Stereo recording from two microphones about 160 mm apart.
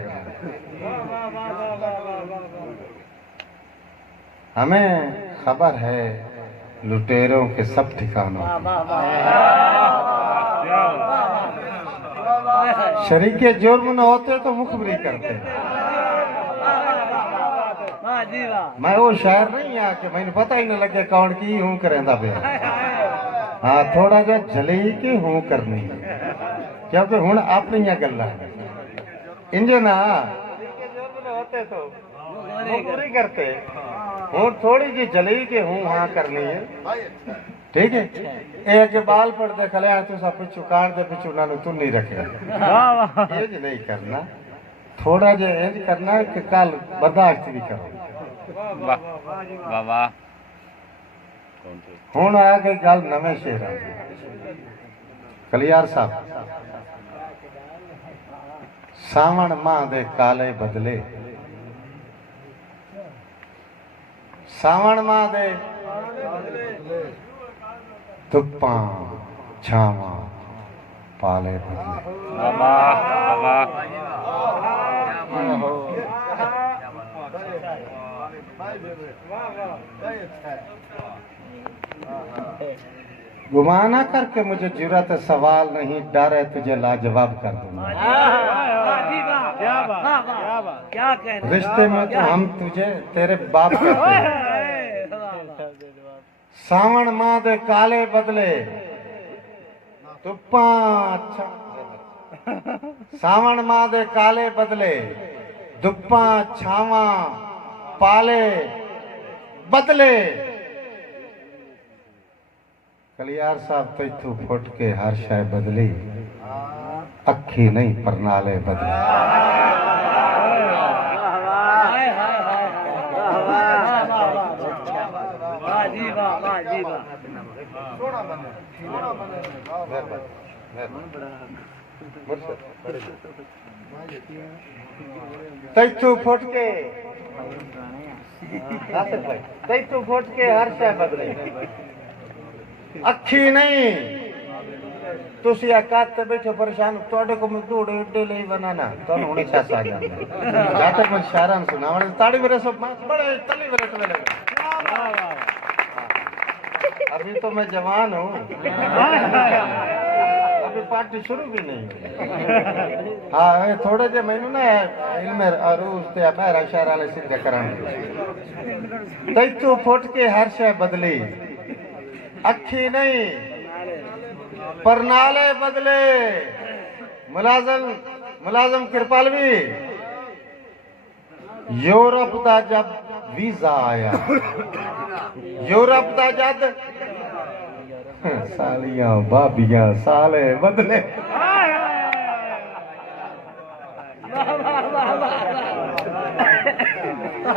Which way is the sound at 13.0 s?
40° right (ahead or behind).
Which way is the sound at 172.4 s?
35° right (ahead or behind).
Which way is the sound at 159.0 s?
10° left (ahead or behind).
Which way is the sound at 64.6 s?
40° right (ahead or behind).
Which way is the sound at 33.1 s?
35° right (ahead or behind).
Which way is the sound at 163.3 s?
35° right (ahead or behind).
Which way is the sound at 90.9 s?
70° left (ahead or behind).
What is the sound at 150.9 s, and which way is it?
A man's voice, 35° right (ahead or behind).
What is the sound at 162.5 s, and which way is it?
Speech, 60° left (ahead or behind).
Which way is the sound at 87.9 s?
40° right (ahead or behind).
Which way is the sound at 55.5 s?
40° right (ahead or behind).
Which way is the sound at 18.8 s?
40° right (ahead or behind).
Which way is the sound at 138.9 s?
35° right (ahead or behind).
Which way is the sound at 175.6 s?
30° right (ahead or behind).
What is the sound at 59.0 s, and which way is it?
A man's voice, 40° right (ahead or behind).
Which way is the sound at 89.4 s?
15° left (ahead or behind).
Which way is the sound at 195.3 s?
70° left (ahead or behind).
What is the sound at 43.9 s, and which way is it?
A man's voice, 40° right (ahead or behind).